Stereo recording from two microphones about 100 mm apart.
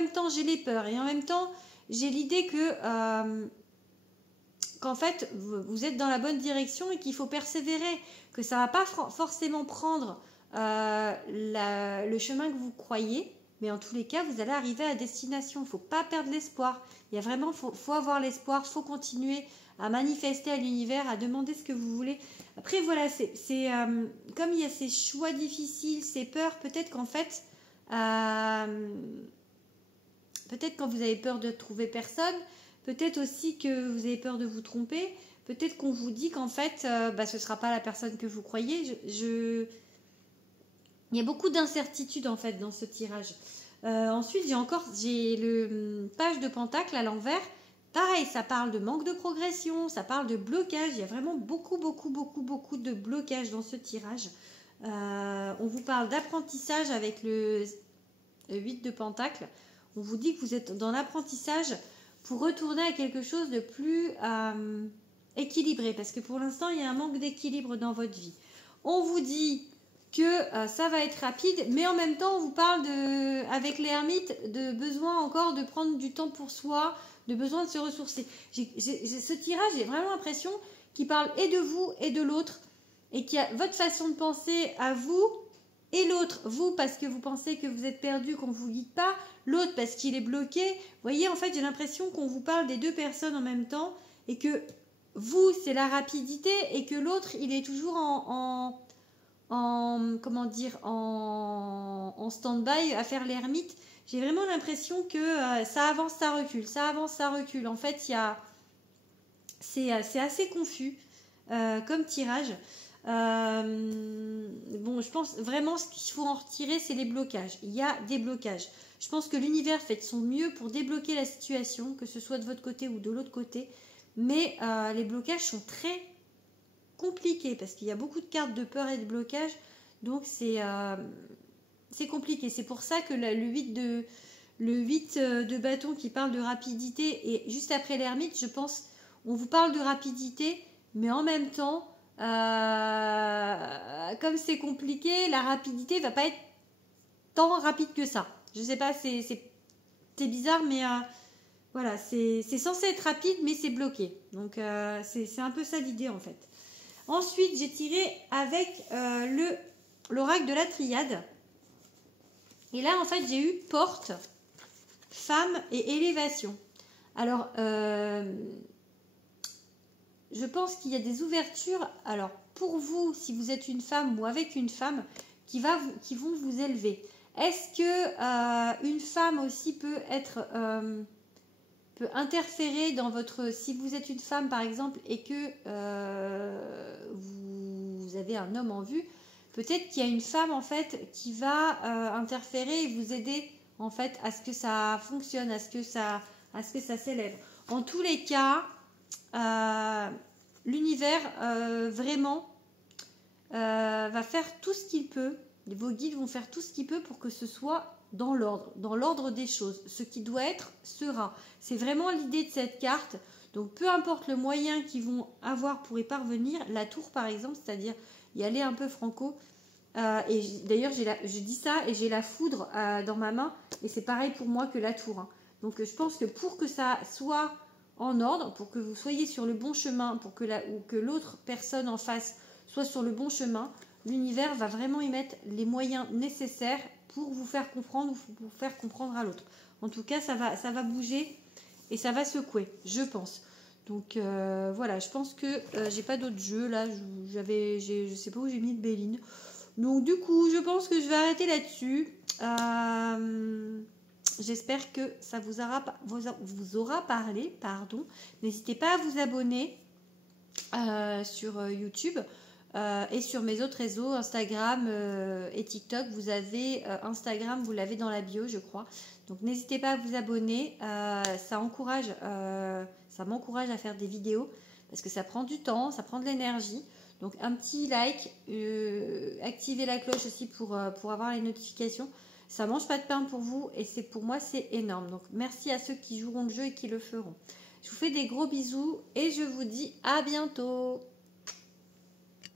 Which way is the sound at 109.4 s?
Centre (ahead or behind).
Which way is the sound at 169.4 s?
5° left (ahead or behind).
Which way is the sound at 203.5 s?
5° left (ahead or behind).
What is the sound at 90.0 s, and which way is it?
Speech, centre (ahead or behind).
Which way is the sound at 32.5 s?
5° right (ahead or behind).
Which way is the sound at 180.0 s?
10° left (ahead or behind).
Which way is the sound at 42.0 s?
10° right (ahead or behind).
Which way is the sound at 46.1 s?
5° left (ahead or behind).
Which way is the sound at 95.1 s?
Centre (ahead or behind).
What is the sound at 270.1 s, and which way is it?
A woman's voice, 10° left (ahead or behind).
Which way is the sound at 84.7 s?
5° right (ahead or behind).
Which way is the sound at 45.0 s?
5° left (ahead or behind).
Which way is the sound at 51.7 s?
5° left (ahead or behind).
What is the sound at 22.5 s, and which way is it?
Speech, 15° right (ahead or behind).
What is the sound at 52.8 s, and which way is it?
A woman's voice, 5° right (ahead or behind).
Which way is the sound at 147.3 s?
10° left (ahead or behind).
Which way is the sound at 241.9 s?
5° right (ahead or behind).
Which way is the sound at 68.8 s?
Centre (ahead or behind).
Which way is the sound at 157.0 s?
20° right (ahead or behind).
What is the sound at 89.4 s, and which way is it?
Speech, 5° left (ahead or behind).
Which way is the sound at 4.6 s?
5° left (ahead or behind).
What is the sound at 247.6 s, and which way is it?
Speech, 5° left (ahead or behind).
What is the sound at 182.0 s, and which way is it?
Speech, 10° left (ahead or behind).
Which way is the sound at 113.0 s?
15° right (ahead or behind).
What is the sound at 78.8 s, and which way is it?
A woman's voice, 20° left (ahead or behind).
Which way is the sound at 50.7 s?
10° right (ahead or behind).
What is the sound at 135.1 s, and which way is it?
Speech, 5° right (ahead or behind).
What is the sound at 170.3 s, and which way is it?
A woman's voice, 10° left (ahead or behind).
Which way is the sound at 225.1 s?
15° left (ahead or behind).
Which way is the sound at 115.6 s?
5° left (ahead or behind).